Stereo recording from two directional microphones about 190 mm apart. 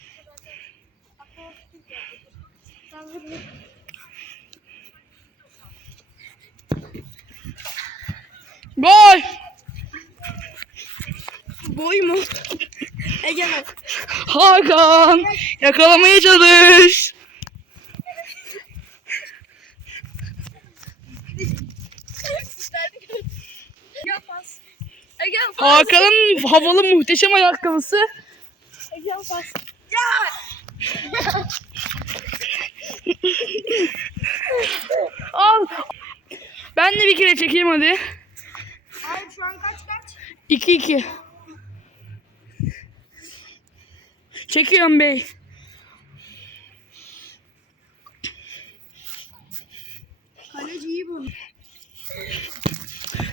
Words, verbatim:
Boy! Boy mu? Egemen. Hakan! Yakalamaya çalış. Hakan'ın havalı muhteşem ayakkabısı. Egen pas. Ya! Al. Ben de bir kere çekeyim hadi. Hayır şu an kaç kaç? iki iki. Çekiyorum bey. Kaleci iyi bu.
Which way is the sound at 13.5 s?
5° left (ahead or behind).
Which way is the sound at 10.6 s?
15° left (ahead or behind).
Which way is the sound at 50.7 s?
45° right (ahead or behind).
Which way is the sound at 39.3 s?
25° left (ahead or behind).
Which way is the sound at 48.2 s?
80° left.